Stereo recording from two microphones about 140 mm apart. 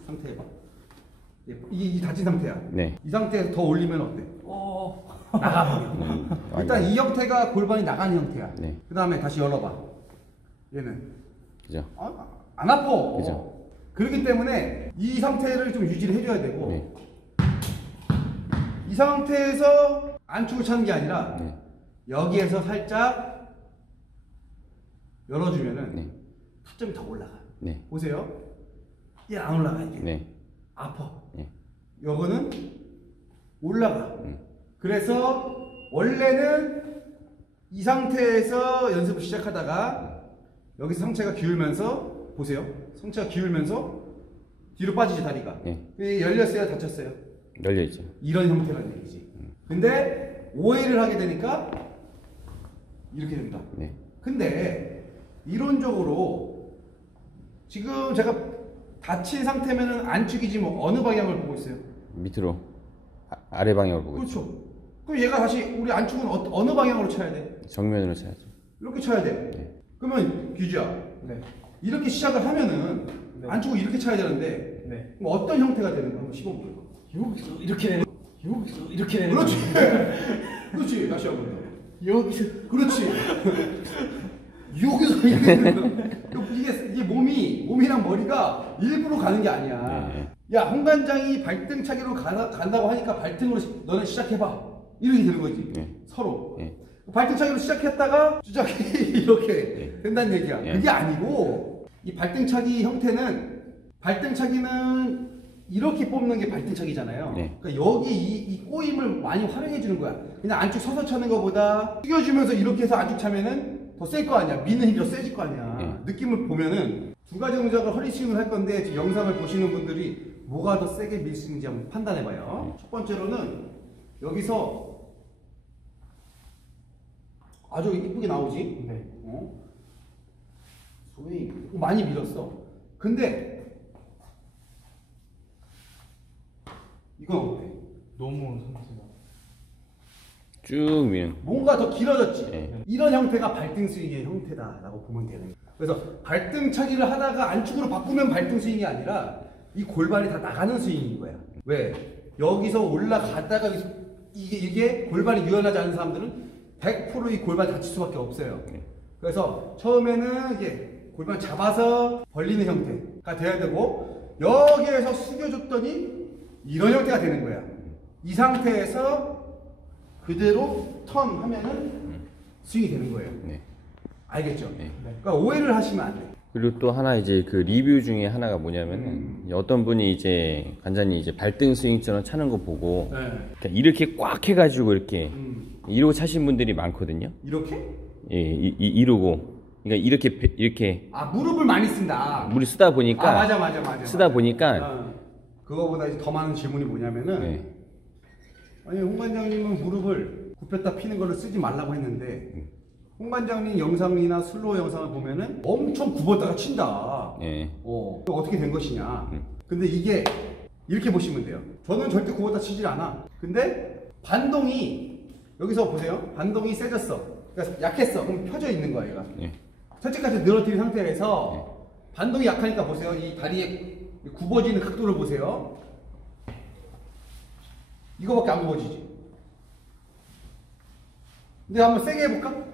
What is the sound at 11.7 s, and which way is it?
A man's voice, 25° left (ahead or behind).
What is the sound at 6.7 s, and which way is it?
A man's voice, 25° right (ahead or behind).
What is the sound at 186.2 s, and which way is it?
A man's voice, 15° left (ahead or behind).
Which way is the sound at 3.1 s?
10° right (ahead or behind).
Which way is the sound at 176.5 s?
20° left (ahead or behind).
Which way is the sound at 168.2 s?
Centre (ahead or behind).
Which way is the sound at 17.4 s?
25° left (ahead or behind).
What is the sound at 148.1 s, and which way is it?
A man's voice, 5° right (ahead or behind).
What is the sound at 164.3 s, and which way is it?
A man's voice, 5° right (ahead or behind).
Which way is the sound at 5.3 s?
20° left (ahead or behind).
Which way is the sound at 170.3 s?
Centre (ahead or behind).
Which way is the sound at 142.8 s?
15° right (ahead or behind).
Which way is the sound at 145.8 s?
10° right (ahead or behind).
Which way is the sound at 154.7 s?
Centre (ahead or behind).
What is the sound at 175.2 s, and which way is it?
Speech, 10° right (ahead or behind).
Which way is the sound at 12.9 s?
10° right (ahead or behind).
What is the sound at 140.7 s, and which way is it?
A man's voice, 10° left (ahead or behind).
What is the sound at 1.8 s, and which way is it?
A woman's voice, 5° right (ahead or behind).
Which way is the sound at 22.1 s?
5° right (ahead or behind).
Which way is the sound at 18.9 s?
10° right (ahead or behind).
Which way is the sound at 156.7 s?
15° right (ahead or behind).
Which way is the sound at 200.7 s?
15° right (ahead or behind).